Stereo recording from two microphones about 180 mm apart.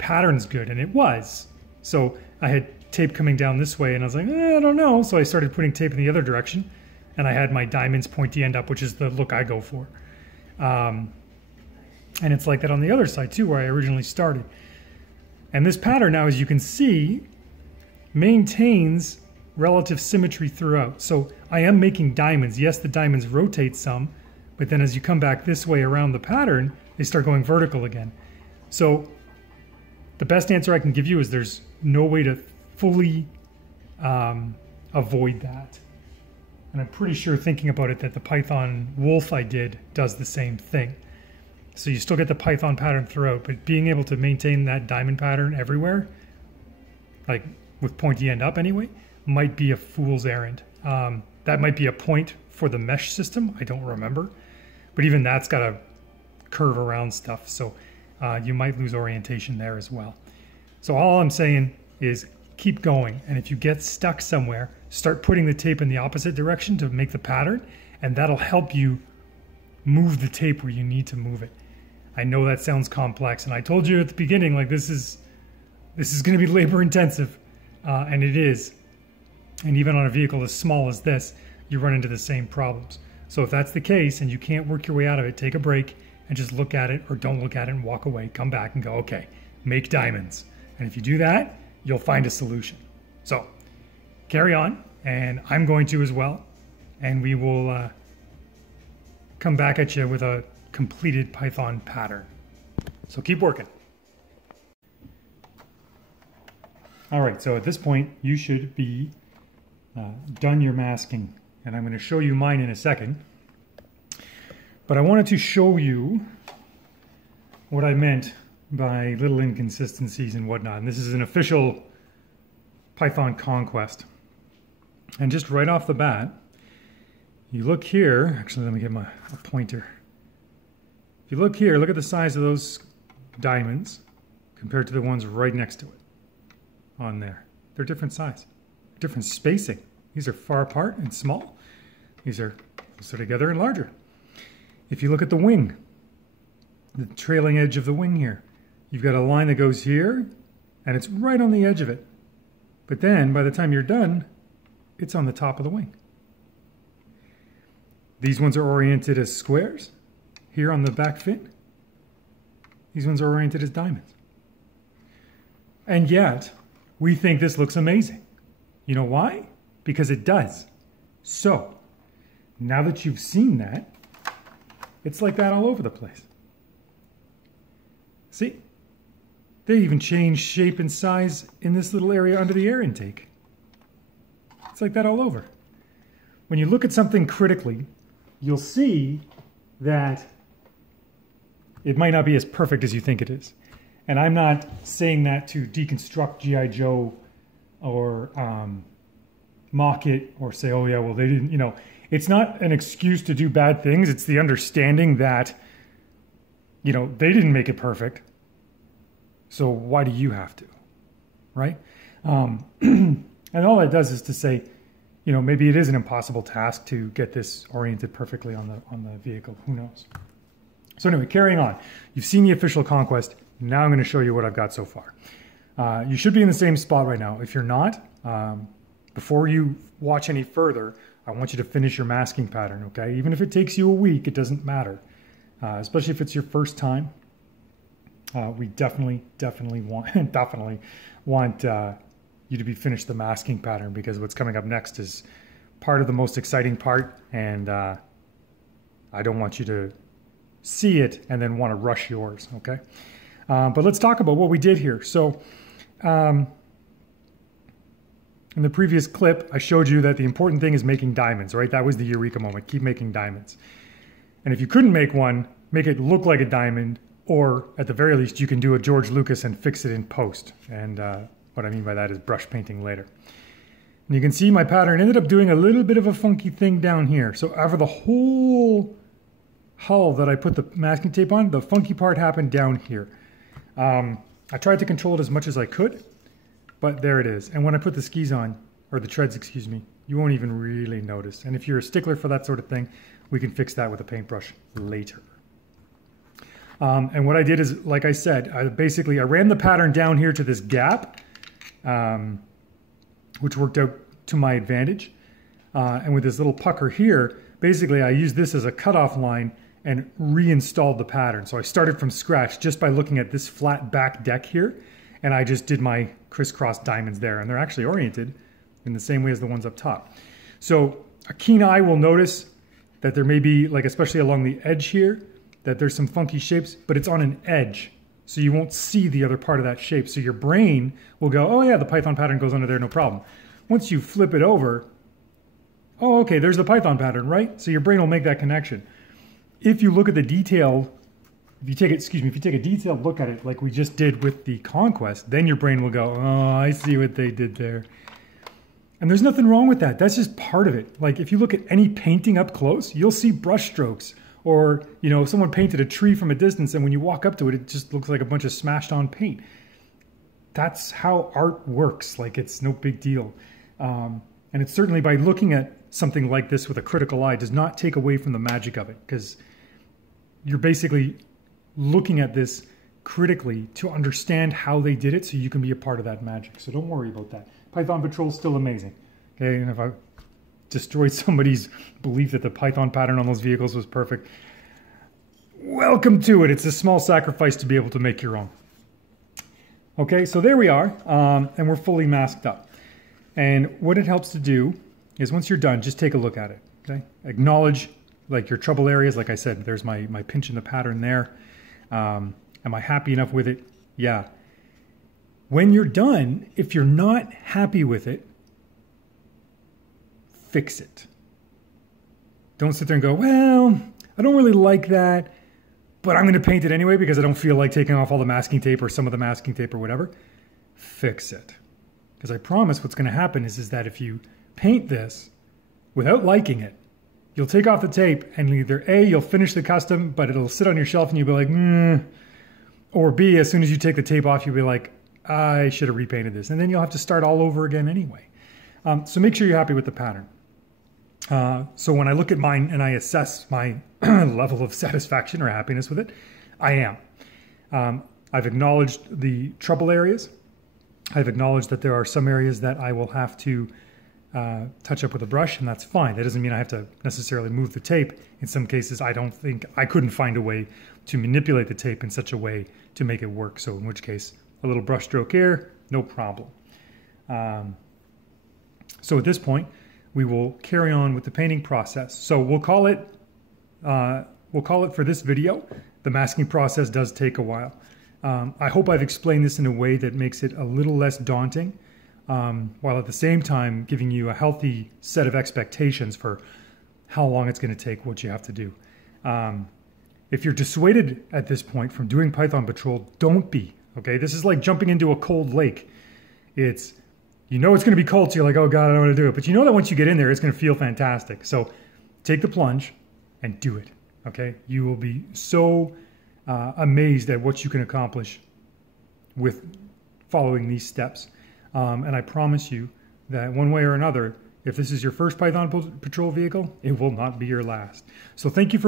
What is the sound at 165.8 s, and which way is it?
Speech, 65° right (ahead or behind).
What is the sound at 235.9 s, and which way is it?
Speech, 55° right (ahead or behind).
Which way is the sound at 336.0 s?
60° right (ahead or behind).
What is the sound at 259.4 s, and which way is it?
A man's voice, 65° right (ahead or behind).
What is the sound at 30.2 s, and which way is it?
Speech, 55° right (ahead or behind).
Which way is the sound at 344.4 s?
60° right (ahead or behind).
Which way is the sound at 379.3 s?
50° right (ahead or behind).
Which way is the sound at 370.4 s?
60° right (ahead or behind).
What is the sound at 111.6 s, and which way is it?
Speech, 60° right (ahead or behind).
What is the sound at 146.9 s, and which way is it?
Speech, 70° right (ahead or behind).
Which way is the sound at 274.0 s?
60° right (ahead or behind).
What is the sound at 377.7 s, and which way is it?
Speech, 15° right (ahead or behind).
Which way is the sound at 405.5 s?
55° right (ahead or behind).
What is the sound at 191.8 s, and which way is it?
Speech, 40° right (ahead or behind).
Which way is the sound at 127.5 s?
60° right (ahead or behind).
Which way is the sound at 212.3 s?
45° right (ahead or behind).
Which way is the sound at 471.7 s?
60° right (ahead or behind).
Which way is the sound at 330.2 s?
60° right (ahead or behind).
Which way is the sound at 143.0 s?
65° right (ahead or behind).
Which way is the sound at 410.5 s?
60° right (ahead or behind).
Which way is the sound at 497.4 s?
60° right (ahead or behind).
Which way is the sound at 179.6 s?
65° right (ahead or behind).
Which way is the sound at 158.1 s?
65° right (ahead or behind).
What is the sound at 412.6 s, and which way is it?
A man's voice, 60° right (ahead or behind).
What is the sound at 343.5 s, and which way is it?
Speech, 35° right (ahead or behind).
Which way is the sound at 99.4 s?
55° right (ahead or behind).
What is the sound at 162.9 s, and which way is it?
Speech, 65° right (ahead or behind).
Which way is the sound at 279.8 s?
60° right (ahead or behind).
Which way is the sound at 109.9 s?
40° right (ahead or behind).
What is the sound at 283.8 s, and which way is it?
Speech, 60° right (ahead or behind).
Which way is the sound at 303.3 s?
60° right (ahead or behind).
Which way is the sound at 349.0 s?
60° right (ahead or behind).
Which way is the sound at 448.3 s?
60° right (ahead or behind).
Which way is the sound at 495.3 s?
60° right (ahead or behind).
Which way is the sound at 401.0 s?
55° right (ahead or behind).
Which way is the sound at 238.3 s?
45° right (ahead or behind).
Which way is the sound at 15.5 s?
55° right (ahead or behind).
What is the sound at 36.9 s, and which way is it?
Speech, 50° right (ahead or behind).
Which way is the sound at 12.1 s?
55° right (ahead or behind).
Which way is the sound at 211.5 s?
55° right (ahead or behind).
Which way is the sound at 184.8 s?
65° right (ahead or behind).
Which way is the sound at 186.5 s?
60° right (ahead or behind).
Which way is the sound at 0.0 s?
55° right (ahead or behind).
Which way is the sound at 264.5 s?
60° right (ahead or behind).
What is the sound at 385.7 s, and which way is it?
Speech, 60° right (ahead or behind).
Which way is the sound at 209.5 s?
60° right (ahead or behind).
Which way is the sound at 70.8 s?
55° right (ahead or behind).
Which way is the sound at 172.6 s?
60° right (ahead or behind).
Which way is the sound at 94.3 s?
55° right (ahead or behind).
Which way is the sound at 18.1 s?
55° right (ahead or behind).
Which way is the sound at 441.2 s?
60° right (ahead or behind).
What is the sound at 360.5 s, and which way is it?
Speech, 55° right (ahead or behind).